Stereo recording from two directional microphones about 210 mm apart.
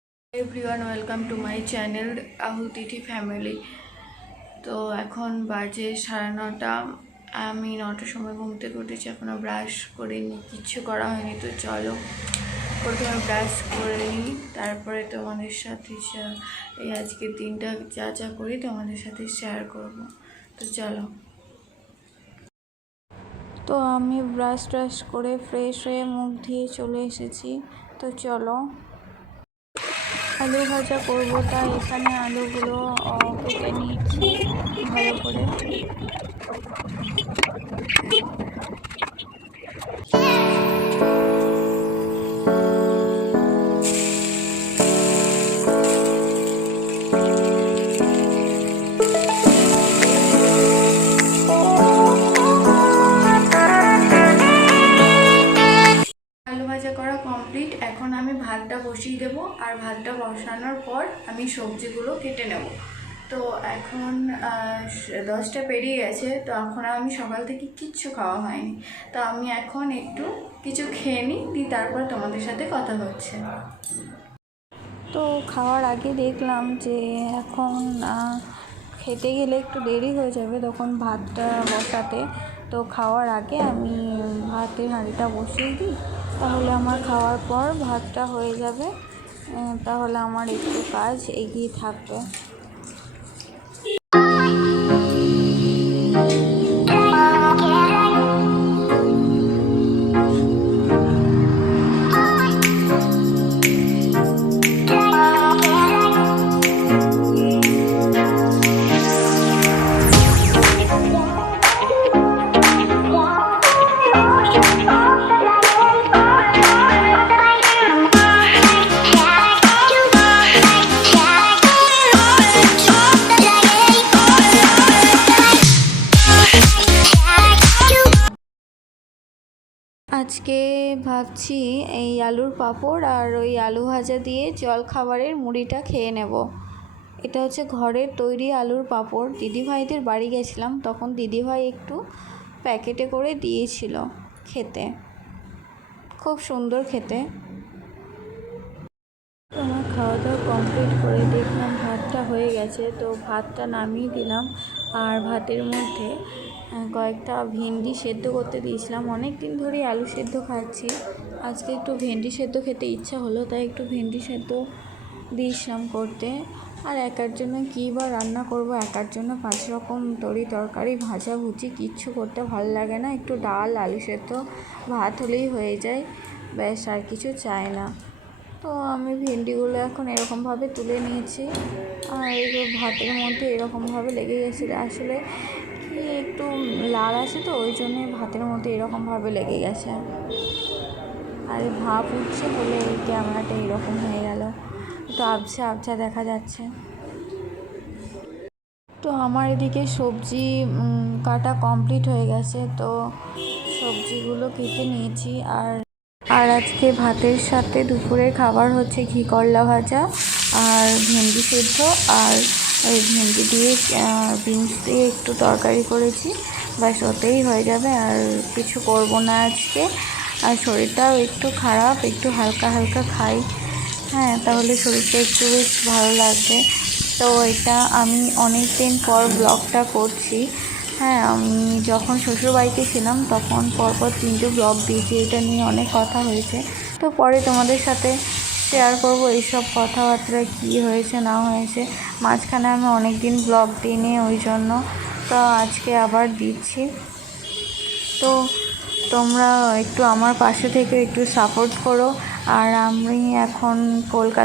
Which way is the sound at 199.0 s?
30° right (ahead or behind).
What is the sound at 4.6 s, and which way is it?
Speech, 5° left (ahead or behind).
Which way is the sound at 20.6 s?
10° left (ahead or behind).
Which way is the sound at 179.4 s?
15° right (ahead or behind).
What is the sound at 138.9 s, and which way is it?
A woman's voice, 35° right (ahead or behind).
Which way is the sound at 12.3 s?
5° left (ahead or behind).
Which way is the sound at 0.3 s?
5° left (ahead or behind).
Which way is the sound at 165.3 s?
25° right (ahead or behind).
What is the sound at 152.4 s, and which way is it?
A woman's voice, 20° right (ahead or behind).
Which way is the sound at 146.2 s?
35° right (ahead or behind).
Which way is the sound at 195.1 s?
15° right (ahead or behind).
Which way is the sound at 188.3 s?
15° right (ahead or behind).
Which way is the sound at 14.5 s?
5° left (ahead or behind).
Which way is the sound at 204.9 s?
25° right (ahead or behind).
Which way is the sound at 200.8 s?
15° right (ahead or behind).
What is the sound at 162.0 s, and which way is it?
Speech, 20° right (ahead or behind).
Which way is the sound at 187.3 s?
Centre (ahead or behind).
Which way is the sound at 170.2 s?
15° right (ahead or behind).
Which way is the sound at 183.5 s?
15° right (ahead or behind).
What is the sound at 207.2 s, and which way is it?
A woman's voice, 15° right (ahead or behind).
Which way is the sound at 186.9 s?
15° right (ahead or behind).